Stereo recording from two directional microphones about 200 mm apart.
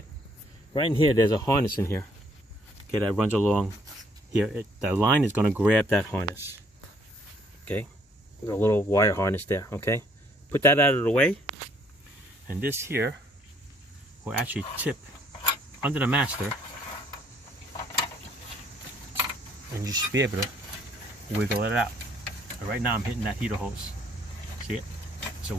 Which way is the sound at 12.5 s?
5° right (ahead or behind).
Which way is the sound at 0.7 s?
25° left (ahead or behind).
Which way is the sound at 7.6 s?
10° left (ahead or behind).